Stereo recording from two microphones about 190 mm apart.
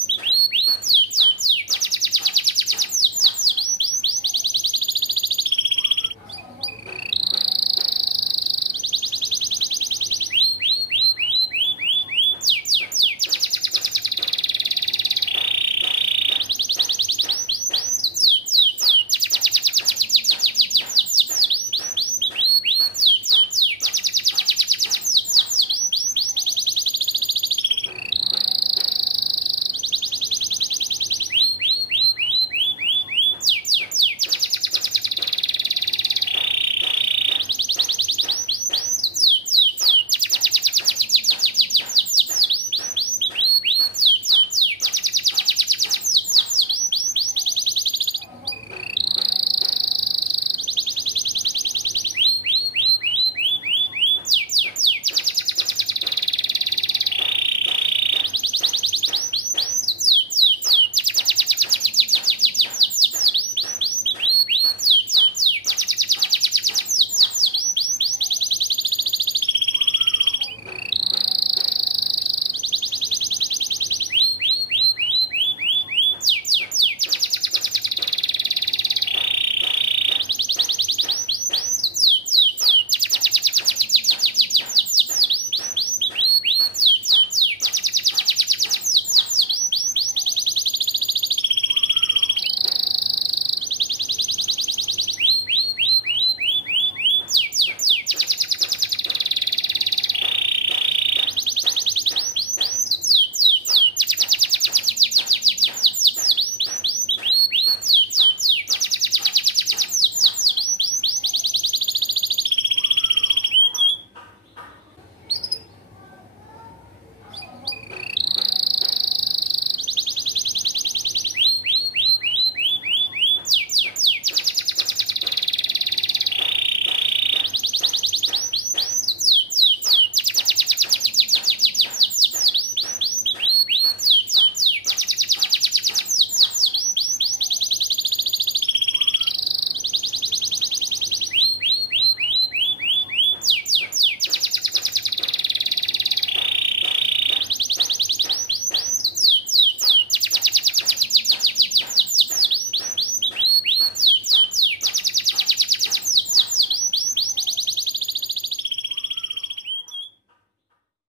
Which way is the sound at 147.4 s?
25° right (ahead or behind).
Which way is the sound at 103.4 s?
25° right (ahead or behind).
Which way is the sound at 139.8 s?
25° right (ahead or behind).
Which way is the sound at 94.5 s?
20° right (ahead or behind).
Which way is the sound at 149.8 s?
25° right (ahead or behind).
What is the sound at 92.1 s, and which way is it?
Insect, 30° right (ahead or behind).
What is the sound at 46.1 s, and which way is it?
Chirp, 25° right (ahead or behind).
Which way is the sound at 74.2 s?
20° right (ahead or behind).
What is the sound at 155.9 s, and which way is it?
Bird, 25° right (ahead or behind).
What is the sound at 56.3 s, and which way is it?
Frog, 20° right (ahead or behind).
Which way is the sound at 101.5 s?
25° right (ahead or behind).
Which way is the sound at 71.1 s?
25° right (ahead or behind).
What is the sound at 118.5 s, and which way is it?
Insect, 30° right (ahead or behind).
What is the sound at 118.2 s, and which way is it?
Cricket, 25° right (ahead or behind).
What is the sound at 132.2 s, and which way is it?
Bird, 25° right (ahead or behind).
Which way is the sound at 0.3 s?
25° right (ahead or behind).